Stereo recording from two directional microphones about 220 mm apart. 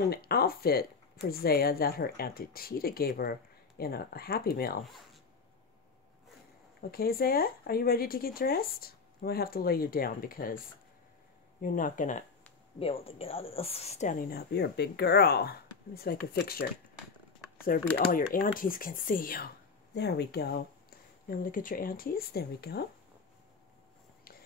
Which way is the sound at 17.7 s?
40° left (ahead or behind).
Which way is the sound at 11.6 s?
35° left (ahead or behind).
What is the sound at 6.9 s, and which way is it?
Speech, 40° left (ahead or behind).